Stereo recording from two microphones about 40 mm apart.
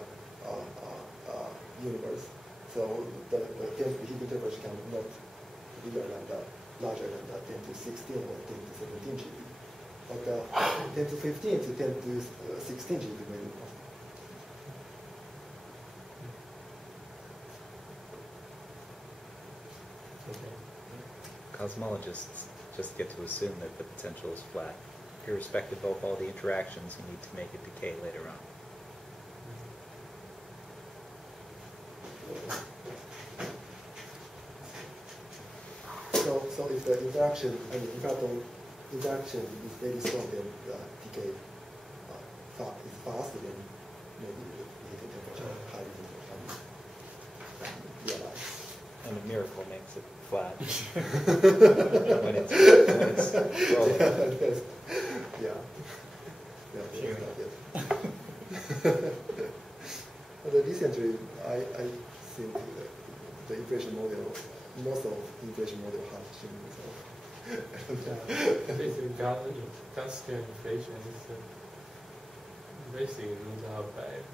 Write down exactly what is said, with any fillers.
uh, uh, uh, universe. So the, the density universe can not bigger than that, larger than that ten to sixteen or ten to seventeen G B. But uh, ten to fifteen to ten to sixteen G B may be possible. Cosmologists just get to assume that the potential is flat, irrespective of all the interactions you need to make it decay later on. So, so if the interaction, I mean, if atom interaction is very strong, then the decay uh, is fast, then maybe the heating temperature, high temperature can be realized. And a miracle makes it flat when it's when it's rolling. Yeah, yeah, yeah, yeah. But recently, I I think the, the inflation model, most of inflation model has changed. So yeah, basically, gas scale inflation is uh, basically ruled out by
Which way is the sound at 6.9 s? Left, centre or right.
Centre.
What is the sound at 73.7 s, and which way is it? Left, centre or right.
Speech, centre.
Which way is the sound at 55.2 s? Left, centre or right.
Centre.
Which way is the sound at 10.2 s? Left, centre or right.
Centre.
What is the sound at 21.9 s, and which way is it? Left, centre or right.
Speech, left.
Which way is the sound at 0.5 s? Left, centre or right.
Centre.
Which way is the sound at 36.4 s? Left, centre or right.
Centre.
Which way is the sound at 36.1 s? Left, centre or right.
Centre.